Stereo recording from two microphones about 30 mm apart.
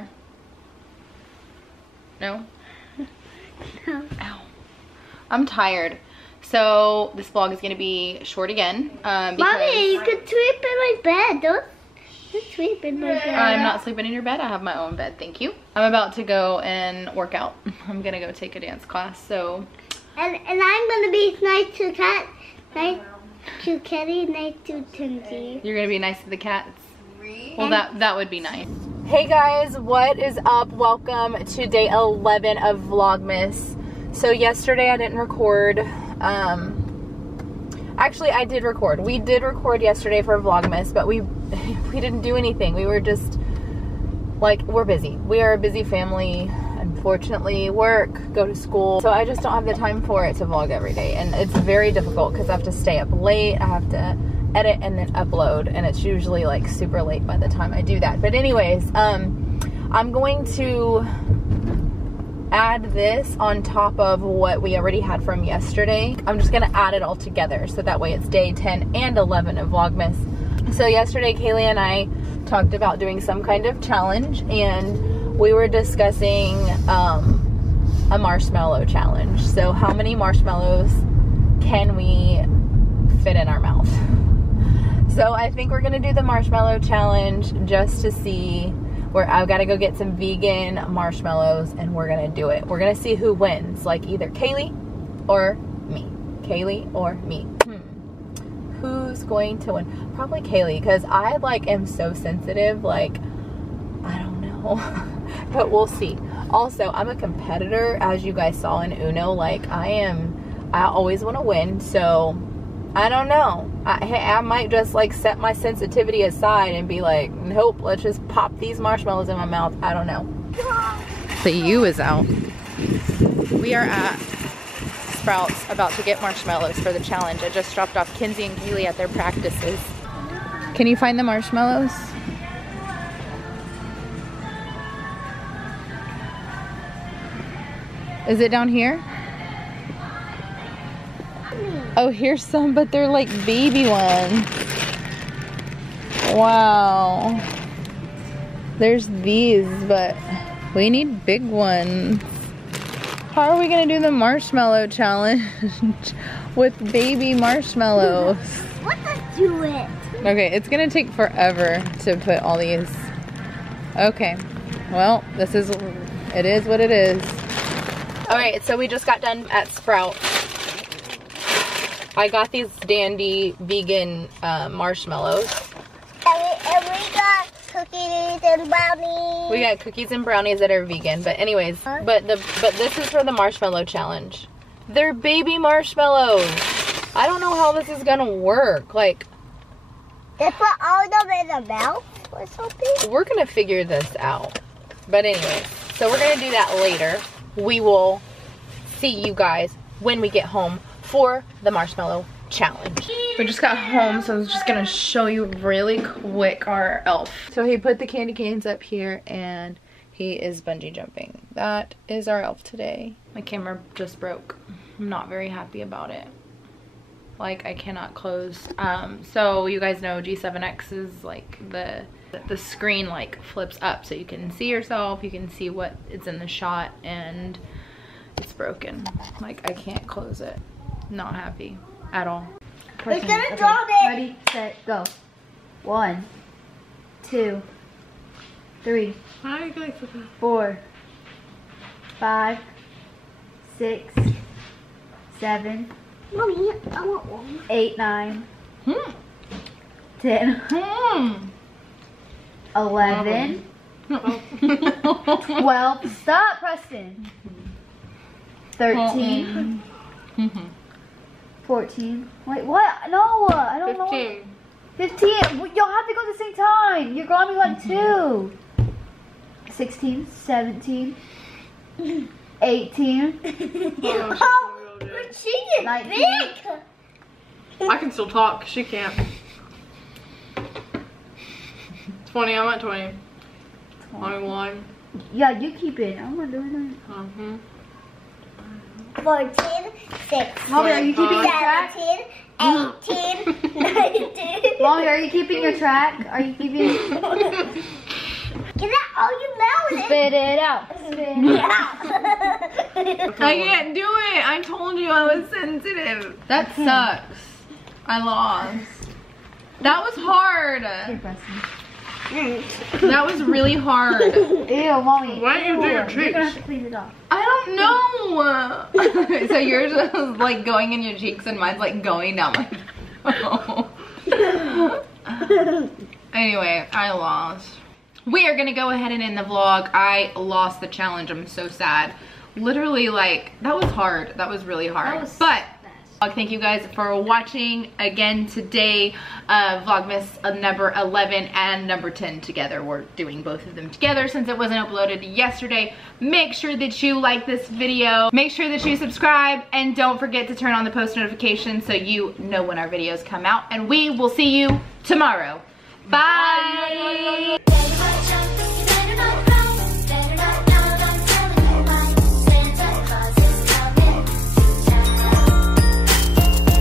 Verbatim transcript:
No? No. Ow. I'm tired. So this vlog is gonna be short again. Um, because Mommy, you could sleep in my bed. Don't sleep in my bed. I'm not sleeping in your bed. I have my own bed. Thank you. I'm about to go and work out. I'm gonna go take a dance class. So. And and I'm gonna be nice to cat, nice to Kitty, nice to Tinsy. You're gonna be nice to the cats. Well, that that would be nice. Hey guys, what is up? Welcome to day eleven of Vlogmas. So yesterday I didn't record. Um, actually, I did record. We did record yesterday for Vlogmas, but we we didn't do anything. We were just like, we're busy. We are a busy family. Unfortunately, work, go to school. So I just don't have the time for it to vlog every day, and it's very difficult because I have to stay up late. I have to edit and then upload, and it's usually like super late by the time I do that. But anyways, um, I'm going to add this on top of what we already had from yesterday. I'm just gonna add it all together so that way it's day ten and eleven of Vlogmas. So yesterday Kaylee and I talked about doing some kind of challenge, and we were discussing um, a marshmallow challenge. So how many marshmallows can we fit in our mouth? So I think we're gonna do the marshmallow challenge just to see where I've got to go get some vegan marshmallows, and we're gonna do it. We're gonna see who wins, like either Kaylee or me. Kaylee or me. Hmm. Who's going to win? Probably Kaylee, because I like am so sensitive. Like, I don't know, but we'll see. Also, I'm a competitor, as you guys saw in Uno. Like, I am, I always want to win. So I don't know. I, I might just like set my sensitivity aside and be like, nope, let's just pop these marshmallows in my mouth. I don't know. The U is out. We are at Sprouts about to get marshmallows for the challenge. I just dropped off Kinsey and Kaylee at their practices. Can you find the marshmallows? Is it down here? Oh, here's some, but they're like baby ones. Wow. There's these, but we need big ones. How are we gonna do the marshmallow challenge with baby marshmallows? Let's do it. Okay, it's gonna take forever to put all these. Okay, well, this is, it is what it is. All right, so we just got done at Sprouts. I got these dandy vegan uh, marshmallows. And we, and we got cookies and brownies. We got cookies and brownies that are vegan. But anyways, huh? but the but this is for the marshmallow challenge. They're baby marshmallows. I don't know how this is gonna work. Like, They put all of them in the mouth or something? We're going to figure this out. But anyways, so we're going to do that later. We will see you guys when we get home for the marshmallow challenge. We just got home, so I was just gonna show you really quick our elf. So he put the candy canes up here and he is bungee jumping. That is our elf today. My camera just broke. I'm not very happy about it. Like, I cannot close. Um, so you guys know G seven X is like the the screen like flips up so you can see yourself, you can see what it's in the shot, and it's broken. Like, I can't close it. Not happy at all. It's gonna okay. drop it. Ready, set, go. One, two, three, four, five, six, seven, Mommy, I want one. eight, nine, hmm. ten, hmm. eleven, twelve. Stop, Preston. thirteen. Mm-hmm. fourteen. Wait, what? No, I don't fifteen. Know. fifteen. You'll have to go at the same time. You're going to be on mm-hmm. two. sixteen, seventeen, eighteen. Oh, but she is nineteen. Big. I can still talk. She can't. twenty. I'm at twenty. twenty-one. Yeah, you keep it. I'm not doing that. Mm-hmm. fourteen, sixteen, Mommy, are you keeping your track? eighteen, nineteen. Mommy, are you keeping your track? Are you keeping Get out all you melon. Spit it out. Spit it out. I can't do it. I told you I was sensitive. That sucks. I lost. That was hard. That was really hard. Ew, Mommy. Why don't you do your treats? You're gonna have to clean it off. I don't know. So yours is like going in your cheeks and mine's like going down my throat. Anyway, I lost. We are gonna go ahead and end the vlog. I lost the challenge. I'm so sad. Literally, like, that was hard. That was really hard. That was but thank you guys for watching again today. uh Vlogmas uh, number eleven and number ten together. We're doing both of them together since it wasn't uploaded yesterday. Make sure that you like this video, make sure that you subscribe, and don't forget to turn on the post notifications so you know when our videos come out. And we will see you tomorrow. Bye.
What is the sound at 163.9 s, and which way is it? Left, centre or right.
Speech, left.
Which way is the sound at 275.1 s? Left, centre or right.
Left.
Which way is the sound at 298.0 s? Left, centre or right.
Centre.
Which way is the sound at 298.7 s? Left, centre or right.
Left.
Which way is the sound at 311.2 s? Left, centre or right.
Left.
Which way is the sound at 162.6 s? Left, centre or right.
Centre.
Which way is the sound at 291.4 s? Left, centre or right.
Left.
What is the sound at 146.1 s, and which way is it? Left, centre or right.
Boat, left.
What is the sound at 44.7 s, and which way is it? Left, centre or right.
Speech, centre.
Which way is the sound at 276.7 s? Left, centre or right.
Left.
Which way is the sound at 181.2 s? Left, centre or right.
Centre.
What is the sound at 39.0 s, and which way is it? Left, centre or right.
Speech, right.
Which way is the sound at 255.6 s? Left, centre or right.
Centre.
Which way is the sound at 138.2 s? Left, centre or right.
Centre.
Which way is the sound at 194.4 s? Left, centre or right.
Centre.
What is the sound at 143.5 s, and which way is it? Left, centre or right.
Speech, left.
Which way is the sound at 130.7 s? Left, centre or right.
Centre.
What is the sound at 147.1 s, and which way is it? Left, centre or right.
A woman's voice, left.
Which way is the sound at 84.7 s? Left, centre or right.
Centre.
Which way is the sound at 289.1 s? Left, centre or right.
Left.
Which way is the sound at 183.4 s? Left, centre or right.
Centre.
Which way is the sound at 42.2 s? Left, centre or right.
Right.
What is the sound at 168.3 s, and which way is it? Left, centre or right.
Speech, centre.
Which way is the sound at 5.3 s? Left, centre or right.
Centre.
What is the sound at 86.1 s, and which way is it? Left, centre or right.
Speech, centre.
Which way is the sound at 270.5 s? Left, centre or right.
Left.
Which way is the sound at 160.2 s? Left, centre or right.
Centre.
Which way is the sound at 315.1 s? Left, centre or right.
Left.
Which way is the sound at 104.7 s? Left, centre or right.
Right.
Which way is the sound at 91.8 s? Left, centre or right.
Centre.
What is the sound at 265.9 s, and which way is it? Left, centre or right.
A woman's voice, centre.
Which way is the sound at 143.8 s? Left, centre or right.
Left.